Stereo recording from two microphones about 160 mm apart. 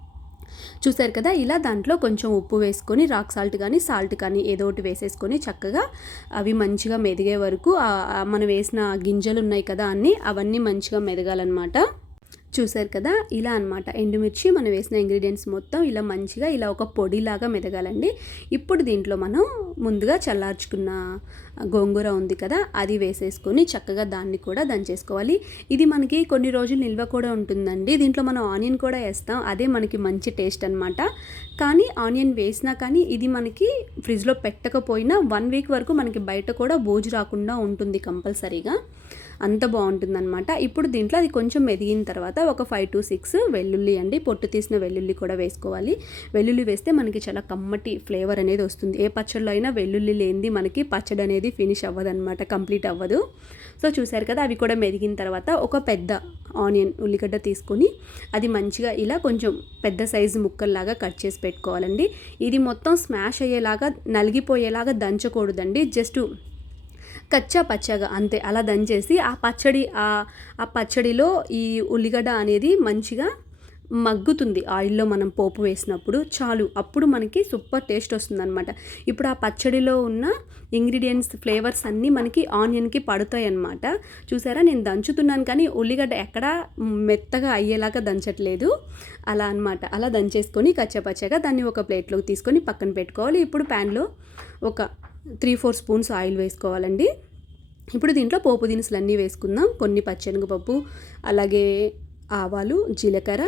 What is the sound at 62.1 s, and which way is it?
A woman's voice, 10° left (ahead or behind).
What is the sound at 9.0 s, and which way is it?
A woman's voice, 25° left (ahead or behind).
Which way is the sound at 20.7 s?
20° left (ahead or behind).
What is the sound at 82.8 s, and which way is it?
A woman's voice, 15° left (ahead or behind).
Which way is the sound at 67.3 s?
20° left (ahead or behind).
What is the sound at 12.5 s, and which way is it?
A woman's voice, 20° left (ahead or behind).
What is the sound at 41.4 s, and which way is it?
A woman's voice, 15° left (ahead or behind).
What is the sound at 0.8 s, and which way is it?
A woman's voice, 25° left (ahead or behind).